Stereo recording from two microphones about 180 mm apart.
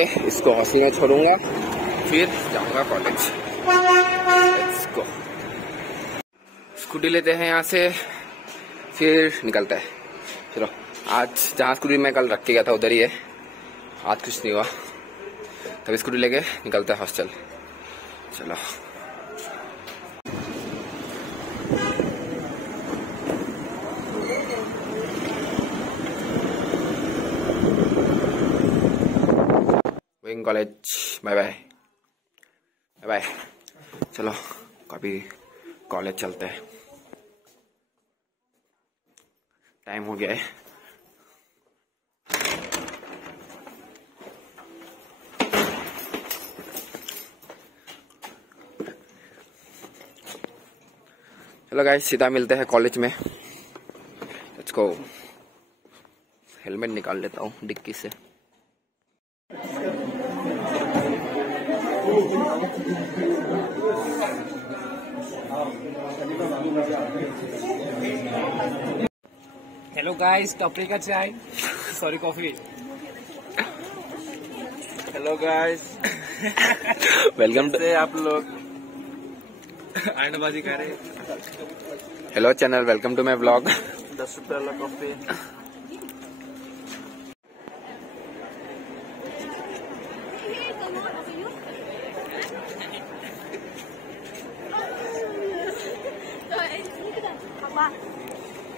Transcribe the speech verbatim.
इसको हंसी में छोड़ूंगा, फिर जाऊंगा कॉलेज। Let's go. स्कूटी लेते हैं यहाँ से, फिर निकलते हैं। चलो, आज जहाँ स्कूटी मैं कल रख के गया था उधर ही है, आज कुछ नहीं हुआ, तभी स्कूटी लेके निकलते हैं हॉस्टल। चलो college, bye bye bye bye. चलो कभी कॉलेज चलते हैं, टाइम हो गया है। चलो गाइस, सीधा मिलते हैं कॉलेज में। Let's go. हेलमेट निकाल लेता हूँ डिक्की से। हेलो गाइस, टपरी का चाय, sorry coffee. Hello guys, welcome to आप लोग आंडबाजी खा रहे। Hello channel, welcome to my blog. दस रुपये वाला कॉफी।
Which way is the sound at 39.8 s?
10° right (ahead or behind).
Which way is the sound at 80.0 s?
80° right.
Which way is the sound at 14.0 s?
30° right (ahead or behind).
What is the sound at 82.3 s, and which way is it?
A man's voice, 15° right (ahead or behind).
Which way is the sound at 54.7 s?
Centre (ahead or behind).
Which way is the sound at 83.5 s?
35° right (ahead or behind).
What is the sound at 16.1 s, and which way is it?
Speech, 10° right (ahead or behind).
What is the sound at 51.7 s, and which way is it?
Speech, 10° right (ahead or behind).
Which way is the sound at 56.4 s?
10° right (ahead or behind).